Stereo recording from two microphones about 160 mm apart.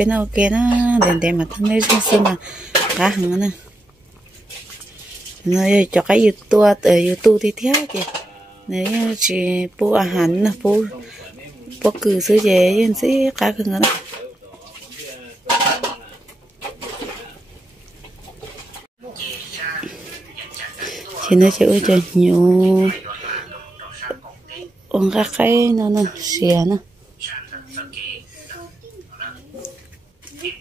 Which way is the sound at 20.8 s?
Centre (ahead or behind).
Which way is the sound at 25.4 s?
20° right (ahead or behind).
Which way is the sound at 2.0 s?
5° right (ahead or behind).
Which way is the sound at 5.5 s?
5° right (ahead or behind).